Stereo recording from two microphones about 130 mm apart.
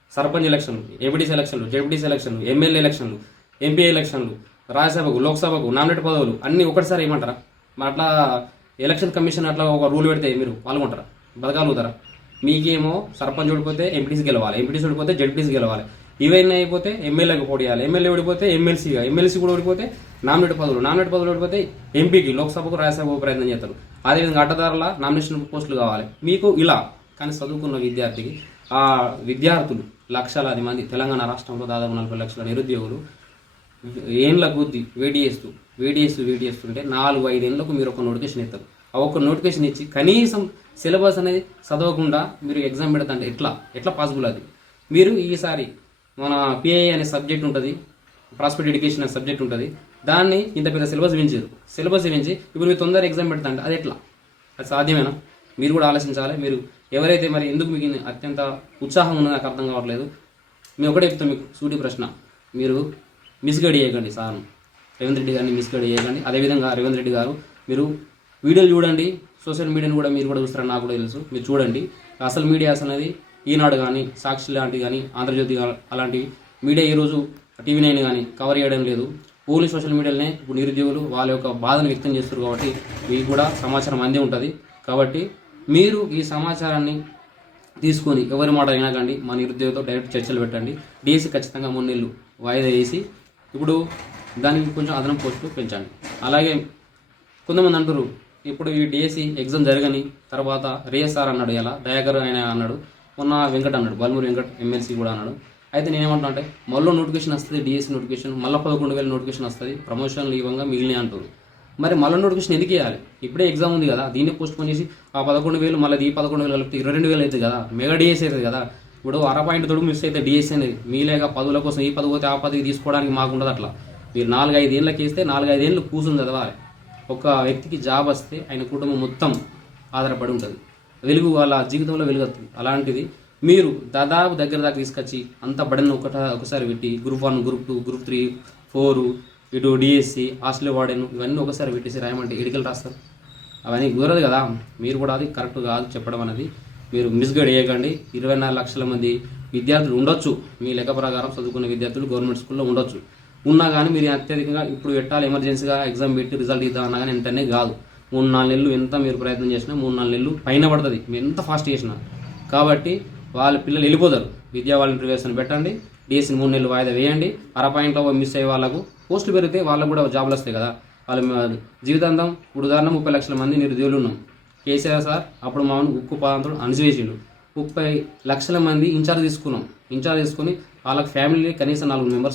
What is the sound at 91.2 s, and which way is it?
A man's voice, 20° right (ahead or behind).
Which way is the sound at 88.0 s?
15° right (ahead or behind).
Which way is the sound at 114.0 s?
20° right (ahead or behind).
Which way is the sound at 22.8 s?
15° right (ahead or behind).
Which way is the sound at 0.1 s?
20° right (ahead or behind).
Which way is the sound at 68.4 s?
20° right (ahead or behind).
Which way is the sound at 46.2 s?
15° right (ahead or behind).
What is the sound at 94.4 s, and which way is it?
A man's voice, 15° right (ahead or behind).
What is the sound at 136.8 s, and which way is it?
A man's voice, 20° right (ahead or behind).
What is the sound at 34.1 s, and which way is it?
A man's voice, 15° right (ahead or behind).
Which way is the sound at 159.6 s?
20° right (ahead or behind).